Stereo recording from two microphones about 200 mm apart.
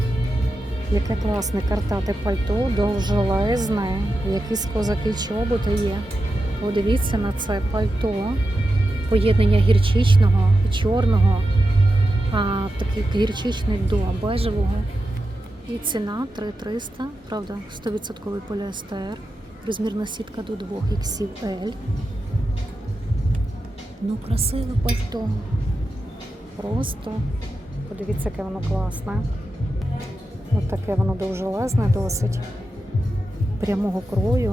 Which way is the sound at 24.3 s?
30° right (ahead or behind).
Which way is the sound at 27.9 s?
5° right (ahead or behind).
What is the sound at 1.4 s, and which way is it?
Speech, 15° right (ahead or behind).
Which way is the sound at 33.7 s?
15° right (ahead or behind).